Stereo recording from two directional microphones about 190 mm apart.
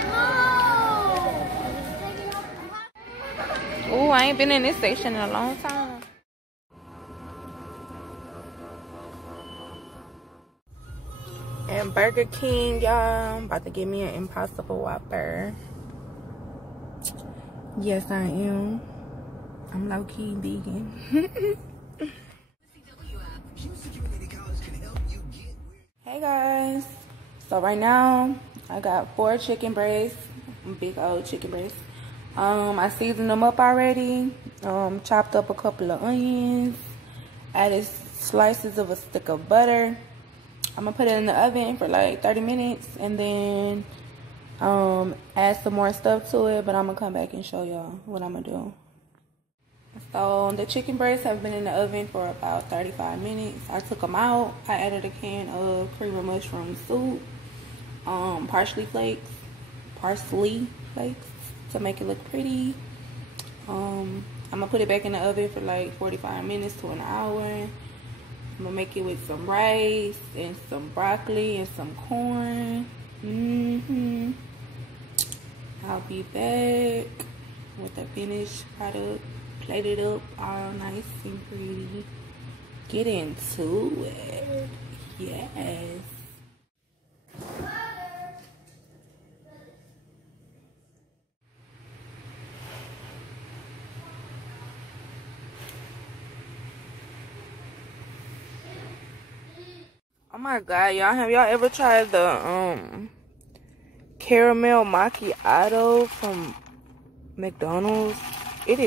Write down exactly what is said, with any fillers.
Oh, I ain't been in this section in a long time. And Burger King, y'all. I'm about to get me an Impossible Whopper. Yes, I am. I'm low-key vegan. Hey, guys. So, right now, I got four chicken breasts. Big old chicken breasts. Um, I seasoned them up already. Um, chopped up a couple of onions. Added slices of a stick of butter. I'm gonna put it in the oven for like thirty minutes and then um, add some more stuff to it, but I'm gonna come back and show y'all what I'm gonna do. So the chicken breasts have been in the oven for about thirty-five minutes. I took them out. I added a can of cream of mushroom soup, um, parsley flakes, parsley flakes to make it look pretty. Um, I'm gonna put it back in the oven for like forty-five minutes to an hour. I'm gonna make it with some rice and some broccoli and some corn. Mm-hmm. I'll be back with the finished product, plated up all nice and pretty. Get into it. Yes. Oh my god, y'all, have y'all ever tried the um caramel macchiato from McDonald's? It is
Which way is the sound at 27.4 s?
25° right (ahead or behind).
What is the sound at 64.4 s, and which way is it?
A woman's voice, 35° right (ahead or behind).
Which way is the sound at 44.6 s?
20° right (ahead or behind).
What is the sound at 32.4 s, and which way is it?
A woman's voice, 25° right (ahead or behind).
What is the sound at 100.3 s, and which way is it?
Speech, centre (ahead or behind).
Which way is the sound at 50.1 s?
30° right (ahead or behind).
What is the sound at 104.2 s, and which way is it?
Speech, 5° right (ahead or behind).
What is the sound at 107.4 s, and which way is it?
Speech, 10° right (ahead or behind).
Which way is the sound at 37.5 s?
35° right (ahead or behind).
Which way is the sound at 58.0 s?
25° right (ahead or behind).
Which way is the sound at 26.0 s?
30° right (ahead or behind).